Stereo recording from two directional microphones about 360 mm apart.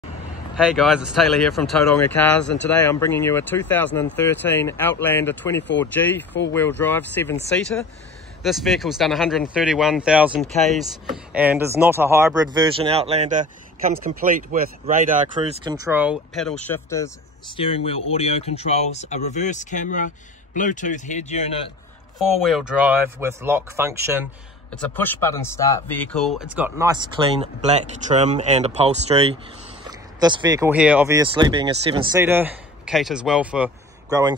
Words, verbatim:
Hey guys, it's Taylor here from Tauranga Cars, and today I'm bringing you a two thousand thirteen Outlander twenty-four G four-wheel drive seven-seater. This vehicle's done one hundred thirty-one thousand Ks and is not a hybrid version Outlander. Comes complete with radar cruise control, paddle shifters, steering wheel audio controls, a reverse camera, Bluetooth head unit, four-wheel drive with lock function. It's a push-button start vehicle. It's got nice clean black trim and upholstery. This vehicle here, obviously being a seven-seater, caters well for growing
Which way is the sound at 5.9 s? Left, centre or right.
Centre.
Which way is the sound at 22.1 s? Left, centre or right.
Centre.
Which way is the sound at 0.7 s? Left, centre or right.
Centre.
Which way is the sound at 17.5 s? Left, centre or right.
Centre.